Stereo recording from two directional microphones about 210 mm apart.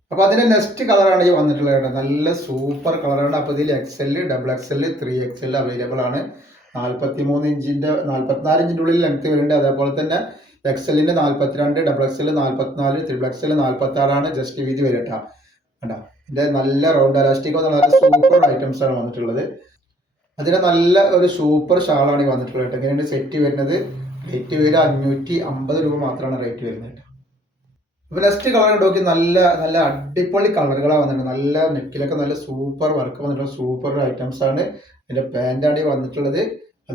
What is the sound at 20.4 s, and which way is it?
A man's voice, 20° right (ahead or behind).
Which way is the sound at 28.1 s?
15° right (ahead or behind).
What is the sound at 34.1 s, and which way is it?
A man's voice, 20° right (ahead or behind).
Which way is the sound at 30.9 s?
15° right (ahead or behind).